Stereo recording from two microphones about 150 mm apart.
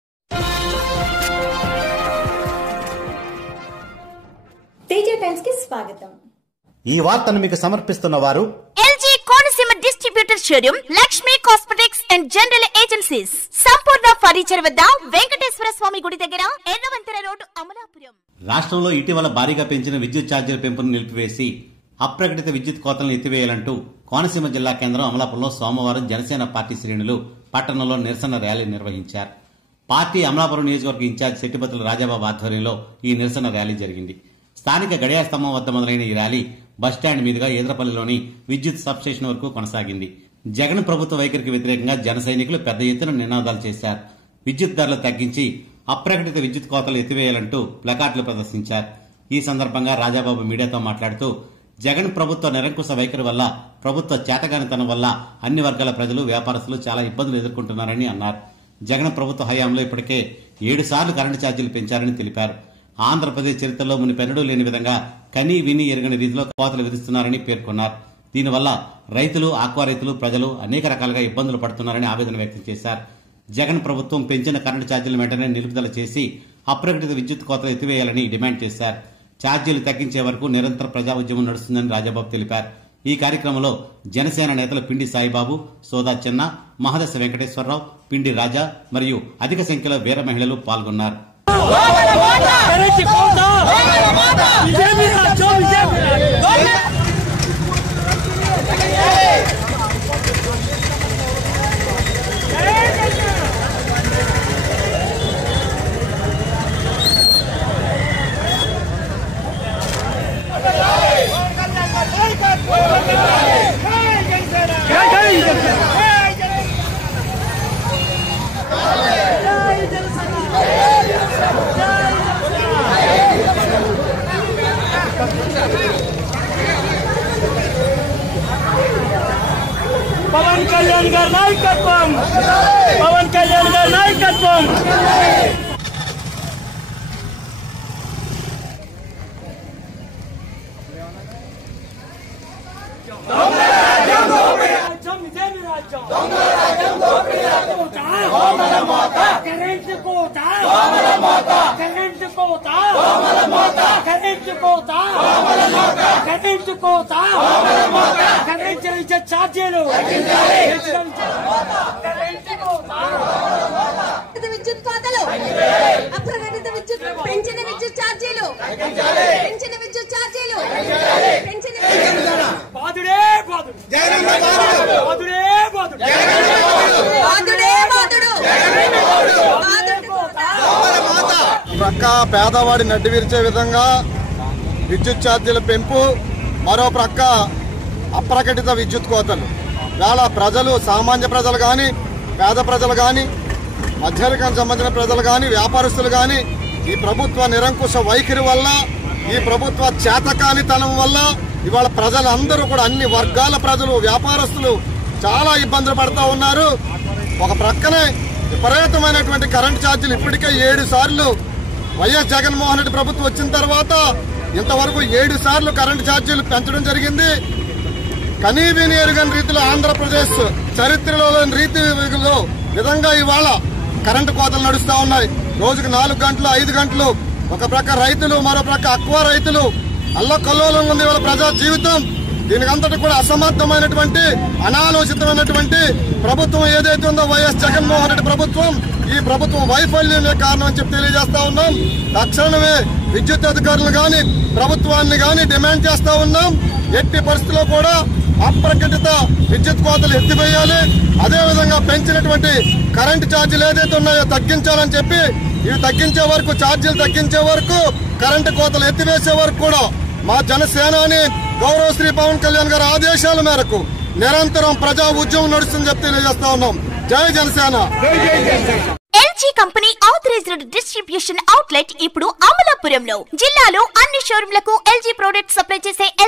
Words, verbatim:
Teja times కి స్వాగతం. ఈ వార్తను మీకు సమర్పిస్తున్న వారు LG Konaseema distributor showroom, Lakshmi cosmetics and general agencies, Sampoorna furniture వద్ద వెంకటేశ్వర స్వామి గుడి దగ్గర, ఎర్రవంతెన రోడ్, అమలాపురం. రాష్ట్రంలో ఇటీవల భారీగా పెంచిన విద్యుత్ ఛార్జీల పెంపును నిలిపివేసి అప్రకటిత విద్యుత్ కోతలను ఎత్తివేయాలంటూ కోనసీమ జిల్లా కేంద్రం అమలాపురంలో సోమవారం జనసేన పార్టీ శ్రేణులు పట్టణంలో నిరసన ర్యాలీ నిర్వహించారు. పార్టీ అమలాపురం నియోజకవర్గ ఇన్ఛార్జ్ శెట్టిబత్తుల రాజాబాబు ఆధ్వర్యంలో ఈ నిరసన ర్యాలీ జరిగింది. స్థానిక గడియార స్తంభం వద్ద మొదలైన ఈ ర్యాలీ బస్టాండ్ మీదుగా ఈద్రపల్లిలోని విద్యుత్ సబ్స్టేషన్ వరకు కొనసాగింది. జగన్ ప్రభుత్వ వైఖరికి వ్యతిరేకంగా జన సైనికులు పెద్ద ఎత్తున నినాదాలు చేశారు. విద్యుత్ ధరలు తగ్గించి అప్రకటిత విద్యుత్ కోతలు ఎత్తివేయాలంటూ ప్లకార్డులు ప్రదర్శించారు. ఈ సందర్భంగా రాజాబాబు మీడియాతో మాట్లాడుతూ జగన్ ప్రభుత్వ నిరంకుశ వైఖరి వల్ల, ప్రభుత్వ చేతగానితనం వల్ల అన్ని వర్గాల ప్రజలు, వ్యాపారస్తులు చాలా ఇబ్బందులు ఎదుర్కొంటున్నారని అన్నారు. జగన్ ప్రభుత్వ హయాంలో ఇప్పటికే ఏడు సార్లు కరెంటు ఛార్జీలు పెంచారని తెలిపారు. ఆంధ్రప్రదేశ్ చరిత్రలో మునిపెన్నడూ లేని విధంగా కనీ విని ఎరగని రీతిలో కోతలు విధిస్తున్నారని పేర్కొన్నారు. దీనివల్ల రైతులు, ఆక్వా రైతులు, ప్రజలు అనేక రకాలుగా ఇబ్బందులు పడుతున్నారని ఆవేదన వ్యక్తం చేశారు. జగన్ ప్రభుత్వం పెంచిన కరెంటు ఛార్జీలను వెంటనే నిలుపుదల చేసి అప్రకటిత విద్యుత్ కోతలు ఎత్తివేయాలని డిమాండ్ చేశారు. ఛార్జీలు తగ్గించే వరకు నిరంతర ప్రజా ఉద్యమం నడుస్తుందని రాజాబాబు తెలిపారు. ఈ కార్యక్రమంలో జనసేన నేతలు పిండి సాయిబాబు, సోదా చిన్న, మహదశ వెంకటేశ్వరరావు, పిండి రాజా మరియు అధిక సంఖ్యలో వీర మహిళలు పాల్గొన్నారు. పవన్ కళ్యాణ్ గారి నాయకత్వం, పవన్ కళ్యాణ్ గారి నాయకత్వం. కరెంట్ కోత, కరెంట్ కోత, కరెంట్ కోత, కరెంట్ కోత, కరెంట్ ఛార్జీలు, విద్యుత్ కోతలు, అప్రకటిత విద్యుత్, పెంచిన విద్యుత్ ఛార్జీలు, పెంచిన విద్యుత్ ఛార్జీలు, పెంచిన బాధుడే బాధుడు, బాధుడే బాధుడు, బాధుడే బాధుడు. ప్రక్క పేదవాడి నడ్డి విరిచే విధంగా విద్యుత్ ఛార్జీల పెంపు, మరో ప్రక్క అప్రకటిత విద్యుత్ కోతలు. వేళ ప్రజలు, సామాన్య ప్రజలు కానీ, పేద ప్రజలు కానీ, మధ్యరకానికి సంబంధించిన ప్రజలు కానీ, వ్యాపారస్తులు కానీ ఈ ప్రభుత్వ నిరంకుశ వైఖరి వల్ల, ఈ ప్రభుత్వ చేతకానితనం వల్ల ఇవాళ ప్రజలందరూ కూడా, అన్ని వర్గాల ప్రజలు, వ్యాపారస్తులు చాలా ఇబ్బందులు పడుతూ ఉన్నారు. ఒక ప్రక్కనే విపరీతమైనటువంటి కరెంటు ఛార్జీలు ఇప్పటికే ఏడు సార్లు వైఎస్ జగన్మోహన్ రెడ్డి ప్రభుత్వం వచ్చిన తర్వాత ఇంతవరకు ఏడు సార్లు కరెంటు ఛార్జీలు పెంచడం జరిగింది. కనీవిని ఎరుగని రీతిలో ఆంధ్రప్రదేశ్ చరిత్రలో రీతి విధంగా ఇవాళ కరెంటు కోతలు నడుస్తా ఉన్నాయి. రోజుకు నాలుగు గంటలు, ఐదు గంటలు. ఒక ప్రక్క రైతులు, మరో ప్రక్క అక్వా రైతులు, అల్లకల్లోలంగా ఉంది వాళ్ళ ప్రజా జీవితం. దీనికంతటి కూడా అసమర్థమైనటువంటి, అనాలోచితమైనటువంటి ప్రభుత్వం ఏదైతే ఉందో వైఎస్ జగన్మోహన్ రెడ్డి ప్రభుత్వం, ఈ ప్రభుత్వం వైఫల్యమే కారణం అని చెప్పి తెలియజేస్తా ఉన్నాం. తక్షణమే విద్యుత్ అధికారులు గాని, ప్రభుత్వాన్ని గాని డిమాండ్ చేస్తా ఉన్నాం. ఎట్టి పరిస్థితుల్లో కూడా అప్రకటిత విద్యుత్ కోతలు ఎత్తివేయాలి. అదేవిధంగా పెంచినటువంటి కరెంటు ఛార్జీలు ఏదైతే ఉన్నాయో తగ్గించాలని చెప్పి, ఇవి తగ్గించే వరకు, ఛార్జీలు తగ్గించే వరకు, కరెంటు కోతలు ఎత్తివేసే వరకు కూడా మా జనసేనాని గౌరవ శ్రీ పవన్ కళ్యాణ్ గారి ఆదేశాల మేరకు నిరంతరం ప్రజా ఉద్యమం నడుస్తుందని చెప్పి తెలియజేస్తా ఉన్నాం. జై Janasena. LG company authorised distribution outlet ఇప్పుడు అమలాపురంలో. జిల్లాలో అన్ని షోరూంలకు ఎల్జీ ప్రొడక్ట్స్ సప్లై చేసే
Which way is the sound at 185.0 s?
5° left (ahead or behind).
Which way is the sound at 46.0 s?
40° right (ahead or behind).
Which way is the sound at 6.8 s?
25° right (ahead or behind).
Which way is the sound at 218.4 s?
5° left (ahead or behind).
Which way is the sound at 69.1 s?
40° right (ahead or behind).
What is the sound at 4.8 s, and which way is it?
A woman's voice, centre (ahead or behind).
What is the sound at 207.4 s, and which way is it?
A man's voice, 5° left (ahead or behind).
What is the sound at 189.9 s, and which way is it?
Speech, 5° left (ahead or behind).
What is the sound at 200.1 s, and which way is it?
Speech, 5° left (ahead or behind).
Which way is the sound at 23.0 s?
35° right (ahead or behind).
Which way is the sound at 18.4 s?
35° right (ahead or behind).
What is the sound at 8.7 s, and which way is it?
A woman's voice, centre (ahead or behind).